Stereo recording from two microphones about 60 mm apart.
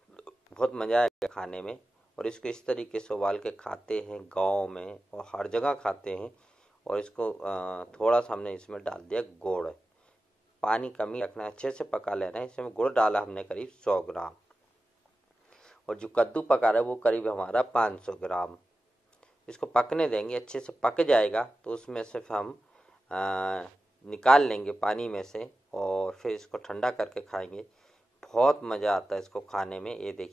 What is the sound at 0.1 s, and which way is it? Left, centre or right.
Speech, centre.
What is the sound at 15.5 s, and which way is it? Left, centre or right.
A man's voice, centre.